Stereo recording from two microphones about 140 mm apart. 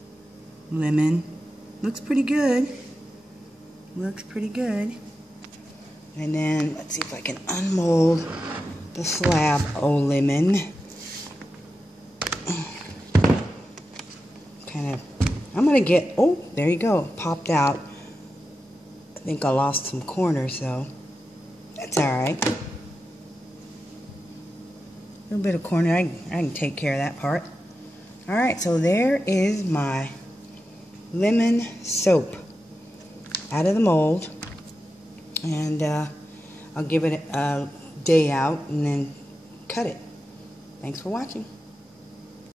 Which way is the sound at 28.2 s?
15° left (ahead or behind).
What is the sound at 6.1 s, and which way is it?
Speech, 10° left (ahead or behind).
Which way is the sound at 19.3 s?
10° left (ahead or behind).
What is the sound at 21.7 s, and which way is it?
Speech, 15° left (ahead or behind).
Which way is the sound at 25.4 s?
15° left (ahead or behind).